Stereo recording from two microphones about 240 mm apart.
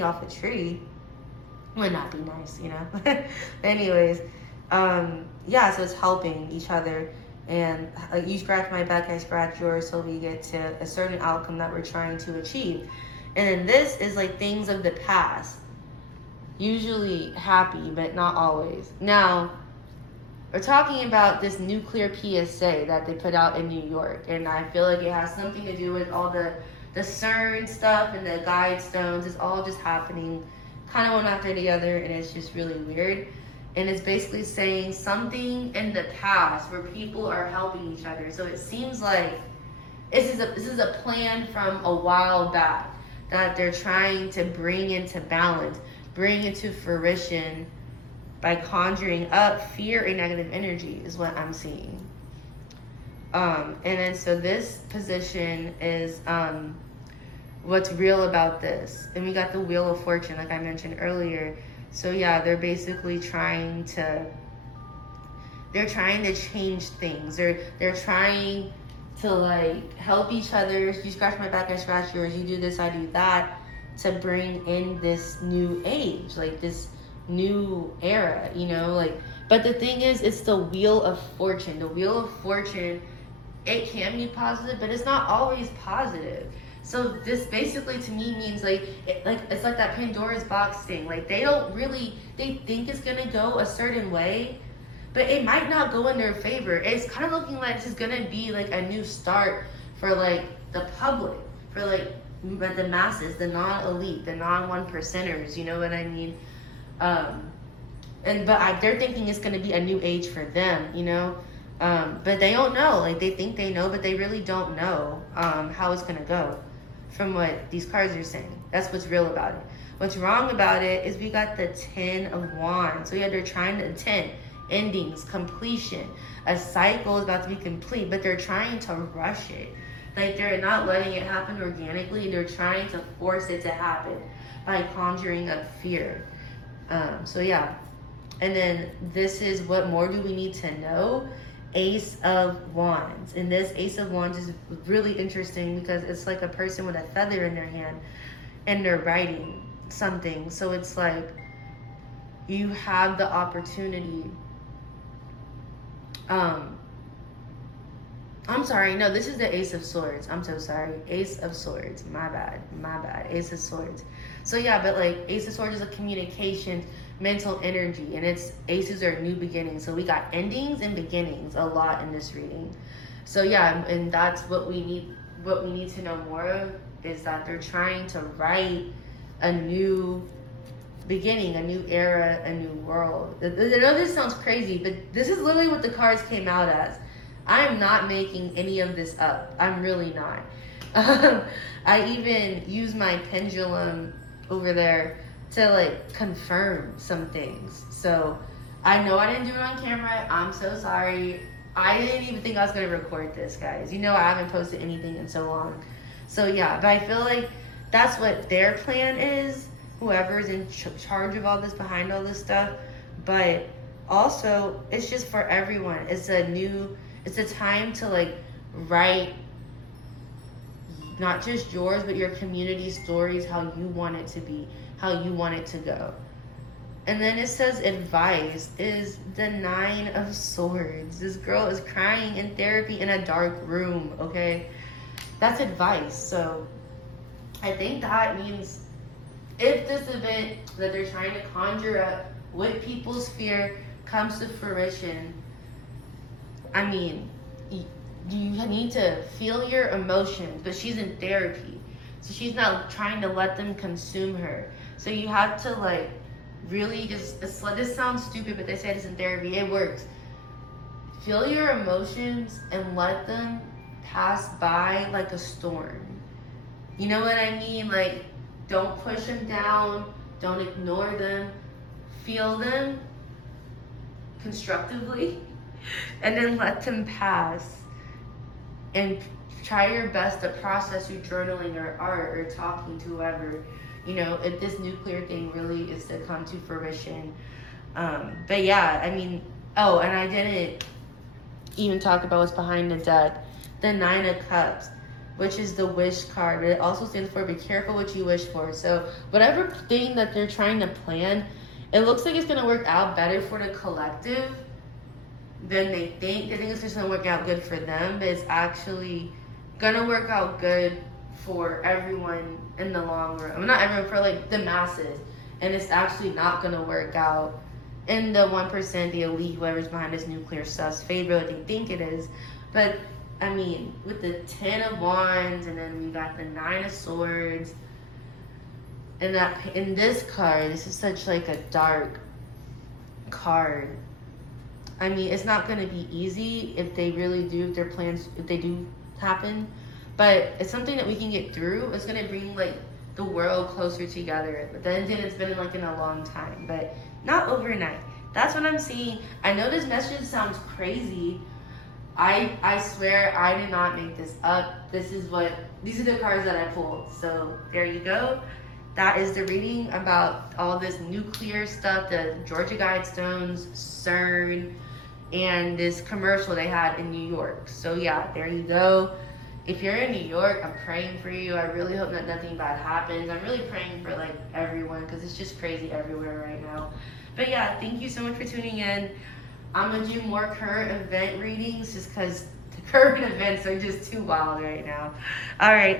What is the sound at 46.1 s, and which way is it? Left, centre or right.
A woman's voice, centre.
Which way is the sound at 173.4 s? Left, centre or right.
Centre.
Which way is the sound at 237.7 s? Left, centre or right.
Centre.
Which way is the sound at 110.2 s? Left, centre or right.
Centre.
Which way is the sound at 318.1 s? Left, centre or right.
Centre.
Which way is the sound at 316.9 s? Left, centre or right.
Centre.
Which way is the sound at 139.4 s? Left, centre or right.
Centre.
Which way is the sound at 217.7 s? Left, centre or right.
Left.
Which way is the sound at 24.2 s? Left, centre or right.
Centre.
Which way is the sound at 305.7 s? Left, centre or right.
Centre.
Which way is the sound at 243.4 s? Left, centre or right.
Centre.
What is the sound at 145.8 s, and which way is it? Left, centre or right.
A woman's voice, centre.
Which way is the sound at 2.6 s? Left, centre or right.
Centre.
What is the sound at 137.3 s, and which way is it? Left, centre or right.
A woman's voice, centre.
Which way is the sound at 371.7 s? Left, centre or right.
Centre.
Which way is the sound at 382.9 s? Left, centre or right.
Centre.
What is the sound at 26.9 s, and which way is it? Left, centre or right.
A woman's voice, centre.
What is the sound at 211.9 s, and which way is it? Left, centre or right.
Speech, centre.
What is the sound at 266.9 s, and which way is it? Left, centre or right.
A woman's voice, centre.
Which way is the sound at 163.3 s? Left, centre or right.
Centre.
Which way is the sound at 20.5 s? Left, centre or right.
Centre.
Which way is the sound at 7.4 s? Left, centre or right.
Centre.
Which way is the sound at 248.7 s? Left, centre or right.
Centre.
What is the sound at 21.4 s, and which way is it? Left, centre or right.
A woman's voice, left.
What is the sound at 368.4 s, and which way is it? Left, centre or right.
Speech, centre.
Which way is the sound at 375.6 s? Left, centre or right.
Centre.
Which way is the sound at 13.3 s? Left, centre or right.
Centre.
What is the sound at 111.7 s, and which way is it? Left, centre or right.
A woman's voice, centre.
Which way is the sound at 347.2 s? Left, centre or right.
Centre.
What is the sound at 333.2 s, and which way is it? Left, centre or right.
A woman's voice, centre.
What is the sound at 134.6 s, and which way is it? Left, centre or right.
A woman's voice, centre.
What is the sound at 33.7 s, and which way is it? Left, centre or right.
A woman's voice, centre.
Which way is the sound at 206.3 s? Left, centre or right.
Centre.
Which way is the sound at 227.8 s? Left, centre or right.
Centre.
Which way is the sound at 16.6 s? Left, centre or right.
Left.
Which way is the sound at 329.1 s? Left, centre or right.
Centre.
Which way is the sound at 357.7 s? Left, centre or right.
Centre.